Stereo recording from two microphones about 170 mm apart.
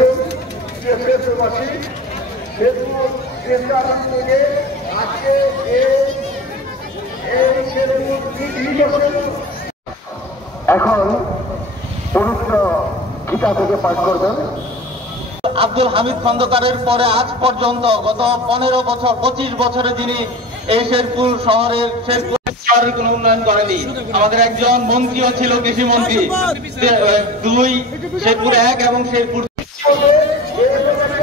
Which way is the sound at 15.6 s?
35° right (ahead or behind).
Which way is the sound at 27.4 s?
50° right (ahead or behind).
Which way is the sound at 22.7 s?
55° right (ahead or behind).